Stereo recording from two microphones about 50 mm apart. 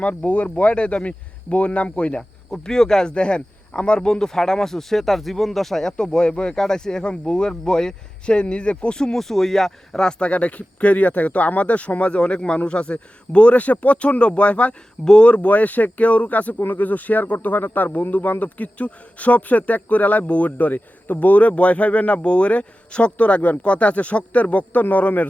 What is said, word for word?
আমার বউয়ের বয়টাই তো আমি বউয়ের নাম কই না। ও প্রিয় গাছ দেখেন আমার বন্ধু ফাড়া মাসু সে তার জীবন দশায় এত বয়ে বয়ে কাটাইছে, এখন বউয়ের বয়ে সে নিজে কচু মুচু হইয়া রাস্তাঘাটে খেরিয়া থাকে। তো আমাদের সমাজে অনেক মানুষ আছে বউরে সে প্রচণ্ড ভয় পায়, বউর বয়ে সে কেউর কাছে কোনো কিছু শেয়ার করতে পারে না, তার বন্ধু বান্ধব কিচ্ছু সব সে ত্যাগ করে এলায় বউয়ের ডরে। তো বউরে ভয় পাইবেন না, বউরে শক্ত রাখবেন। কথা আছে শক্তের বক্ত নরমের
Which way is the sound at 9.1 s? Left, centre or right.
Centre.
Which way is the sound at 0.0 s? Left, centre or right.
Left.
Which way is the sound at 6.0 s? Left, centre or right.
Centre.